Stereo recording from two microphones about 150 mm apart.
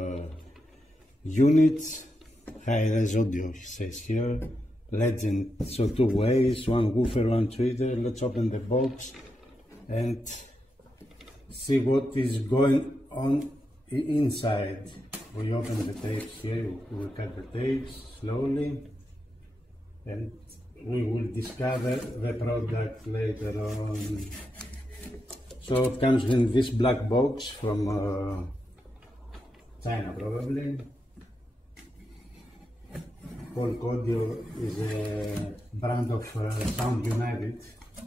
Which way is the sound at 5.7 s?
40° left (ahead or behind).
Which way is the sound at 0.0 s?
50° left (ahead or behind).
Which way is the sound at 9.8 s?
50° left (ahead or behind).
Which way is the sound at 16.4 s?
30° left (ahead or behind).